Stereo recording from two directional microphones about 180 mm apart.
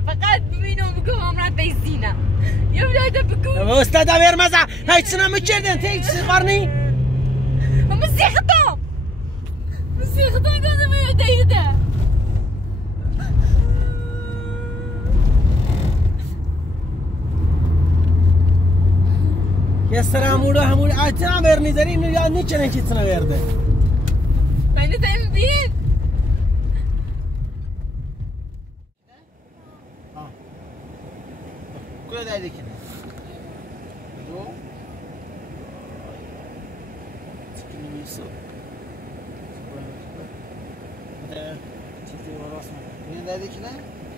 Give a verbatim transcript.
فقط ببینم بگم عمرت بیزینه یه بلاده بگو استاد امیر مزا هیچ سنم چردن هیچ قرنی مسیختم مسیختم گفتم یه دیده یه سر همون رو همون اتنا برنی داری اینو یاد نیچنه که تنا برده اینو تایم بین کلا دایده کنه دو سکنی میسو چیزی وراس میکنه اینو دایده کنه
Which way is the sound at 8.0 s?
50° right (ahead or behind).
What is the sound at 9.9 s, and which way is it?
Vehicle, 55° right (ahead or behind).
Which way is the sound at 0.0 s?
50° right (ahead or behind).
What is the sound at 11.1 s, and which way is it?
Vehicle, 30° right (ahead or behind).